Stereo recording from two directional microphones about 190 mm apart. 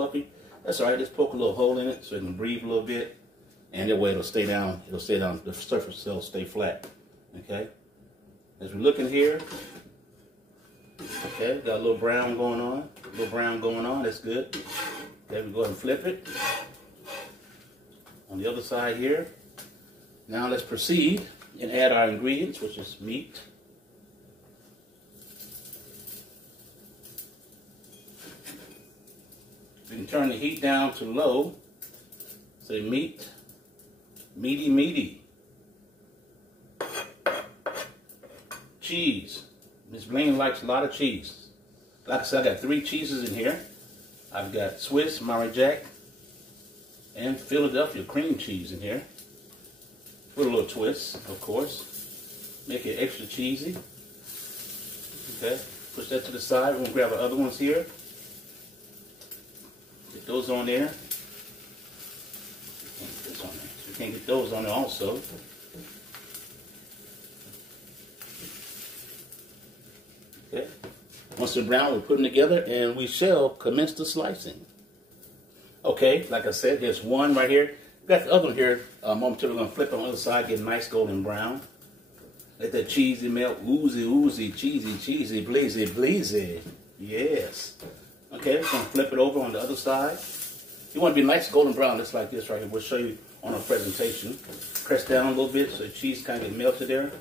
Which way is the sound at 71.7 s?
30° right (ahead or behind).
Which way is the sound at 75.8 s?
10° right (ahead or behind).